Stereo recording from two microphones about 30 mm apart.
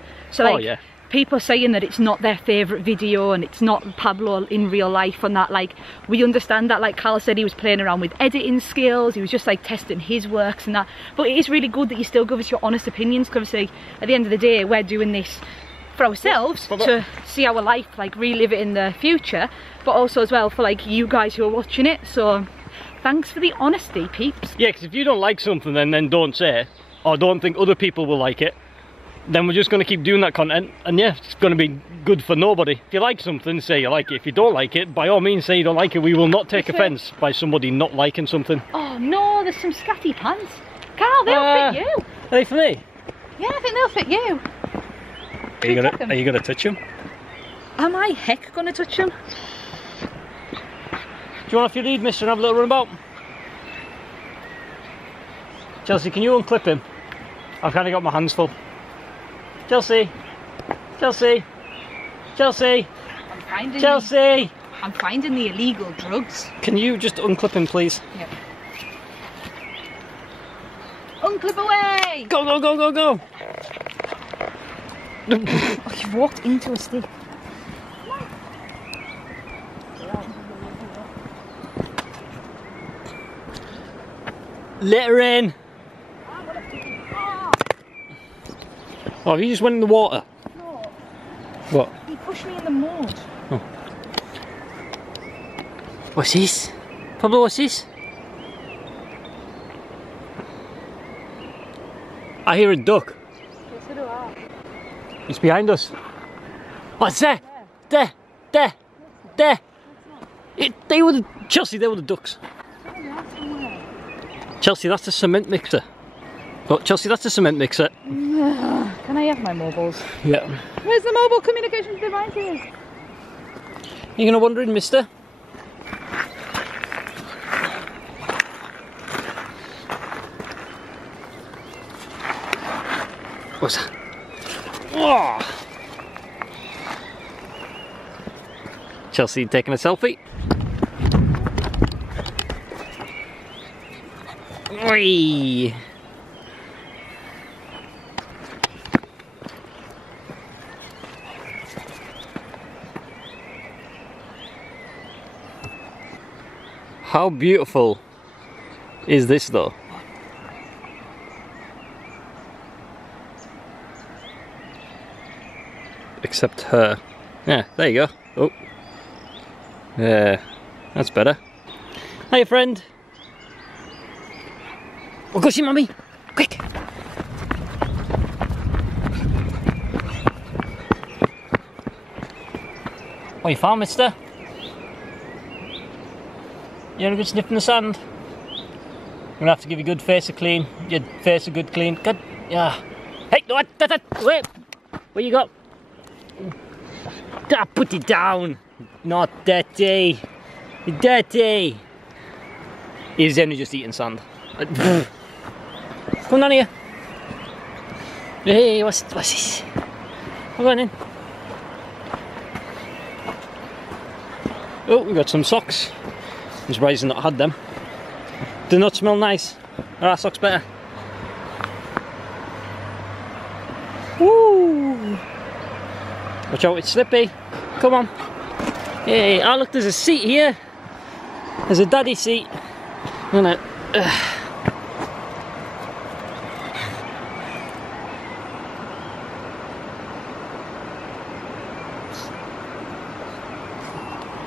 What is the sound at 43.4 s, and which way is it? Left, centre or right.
Speech, left.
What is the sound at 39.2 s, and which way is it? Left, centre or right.
Speech, right.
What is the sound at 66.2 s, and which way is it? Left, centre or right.
Speech, centre.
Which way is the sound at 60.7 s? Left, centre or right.
Left.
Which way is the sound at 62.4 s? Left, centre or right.
Left.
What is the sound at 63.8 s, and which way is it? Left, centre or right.
Speech, left.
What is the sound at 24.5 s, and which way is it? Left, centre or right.
Speech, centre.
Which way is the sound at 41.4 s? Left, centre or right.
Centre.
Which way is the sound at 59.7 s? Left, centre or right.
Left.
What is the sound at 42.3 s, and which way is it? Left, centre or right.
Speech, left.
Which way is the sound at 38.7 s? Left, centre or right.
Centre.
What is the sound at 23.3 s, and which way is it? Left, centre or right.
Speech, centre.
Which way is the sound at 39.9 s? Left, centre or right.
Centre.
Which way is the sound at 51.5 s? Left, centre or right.
Left.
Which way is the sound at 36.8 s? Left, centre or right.
Centre.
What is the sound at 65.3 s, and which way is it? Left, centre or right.
Speech, centre.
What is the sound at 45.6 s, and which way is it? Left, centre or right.
Speech, left.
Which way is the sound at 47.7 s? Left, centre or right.
Left.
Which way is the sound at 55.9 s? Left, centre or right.
Left.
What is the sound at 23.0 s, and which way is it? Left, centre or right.
Speech, right.